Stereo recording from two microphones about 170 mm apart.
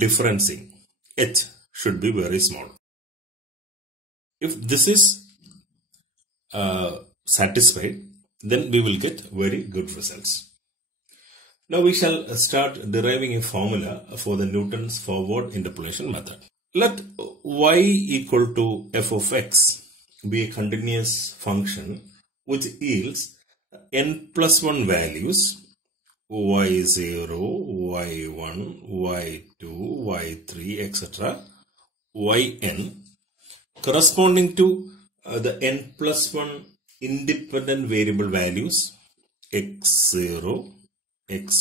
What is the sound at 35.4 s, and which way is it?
Speech, 55° right (ahead or behind).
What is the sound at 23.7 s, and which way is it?
Speech, 55° right (ahead or behind).